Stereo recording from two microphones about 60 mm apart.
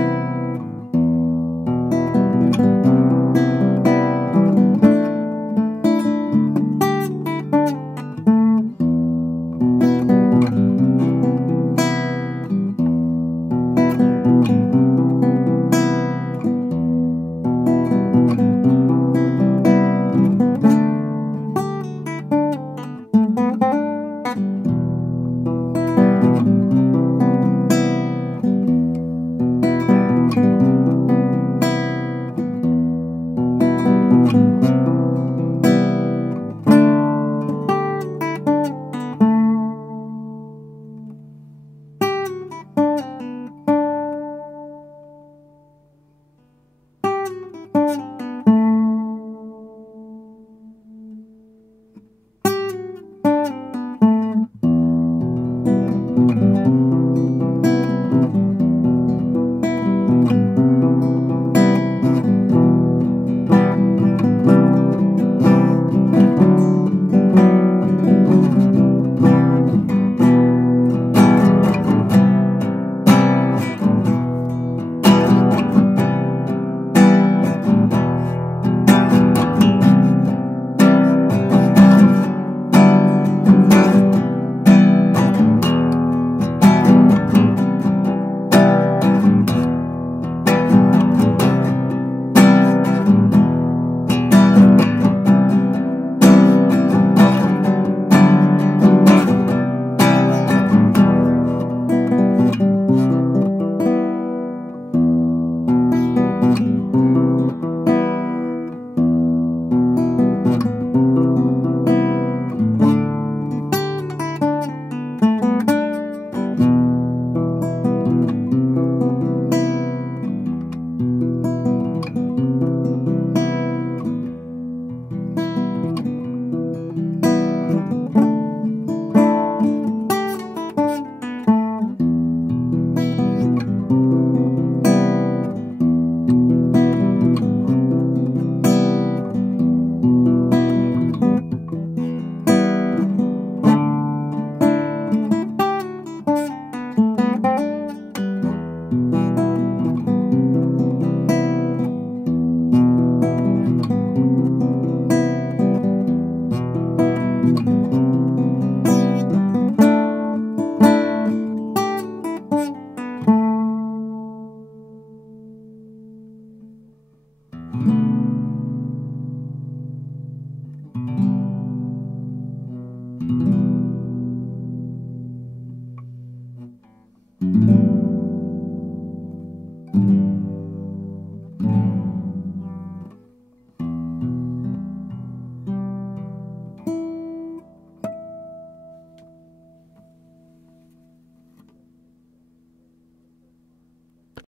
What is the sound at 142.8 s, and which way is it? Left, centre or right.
Guitar, left.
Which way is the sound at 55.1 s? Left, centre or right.
Left.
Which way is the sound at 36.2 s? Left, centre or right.
Left.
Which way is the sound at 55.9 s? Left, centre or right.
Left.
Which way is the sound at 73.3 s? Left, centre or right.
Left.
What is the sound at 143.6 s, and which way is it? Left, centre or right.
Music, left.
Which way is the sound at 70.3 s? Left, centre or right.
Left.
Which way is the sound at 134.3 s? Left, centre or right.
Left.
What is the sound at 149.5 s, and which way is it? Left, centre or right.
Music, left.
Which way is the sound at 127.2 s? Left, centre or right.
Left.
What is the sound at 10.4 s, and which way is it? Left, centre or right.
Music, left.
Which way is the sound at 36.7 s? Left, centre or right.
Left.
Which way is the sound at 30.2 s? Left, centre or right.
Left.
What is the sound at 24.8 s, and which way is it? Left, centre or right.
Music, left.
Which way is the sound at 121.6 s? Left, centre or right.
Left.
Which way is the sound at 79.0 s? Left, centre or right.
Left.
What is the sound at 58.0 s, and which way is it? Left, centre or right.
Music, left.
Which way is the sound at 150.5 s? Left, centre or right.
Left.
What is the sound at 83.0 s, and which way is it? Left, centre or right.
Music, left.